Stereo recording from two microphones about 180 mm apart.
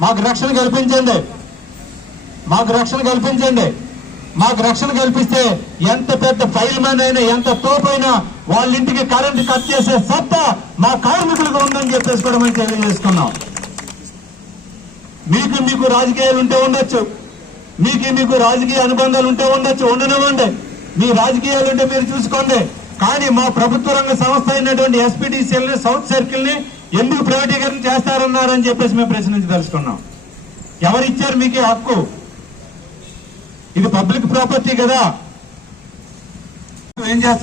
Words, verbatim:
మాకు రక్షణ కల్పించండి, మాకు రక్షణ కల్పించండి. మాకు రక్షణ కల్పిస్తే ఎంత పెద్ద ఫైల్ మ్యాన్ అయినా ఎంత తోపైనా వాళ్ళ ఇంటికి కరెంటు కట్ చేసే సత్తా మా కార్మికులకు ఉందని చెప్పేసి కూడా మేము తెలియజేసుకున్నాం. మీకు మీకు రాజకీయాలు ఉంటే ఉండొచ్చు, మీకు మీకు రాజకీయ అనుబంధాలు ఉంటే ఉండొచ్చు, ఉండనివ్వండి. మీ రాజకీయాలు ఉంటే మీరు చూసుకోండి. కానీ మా ప్రభుత్వ రంగ సంస్థ అయినటువంటి ఎస్పీడీసీఎల్ ని సౌత్ సర్కిల్ ని ఎందుకు ప్రైవేటీకరణ చేస్తారన్నారని చెప్పేసి మేము ప్రశ్నించదలుచుకున్నాం. ఎవరిచ్చారు మీకు హక్కు? ఇది పబ్లిక్ ప్రాపర్టీ కదా. ఏం చేస్తారు?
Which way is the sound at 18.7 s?
15° right (ahead or behind).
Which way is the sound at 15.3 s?
15° right (ahead or behind).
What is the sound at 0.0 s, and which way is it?
A man's voice, 20° right (ahead or behind).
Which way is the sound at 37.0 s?
20° left (ahead or behind).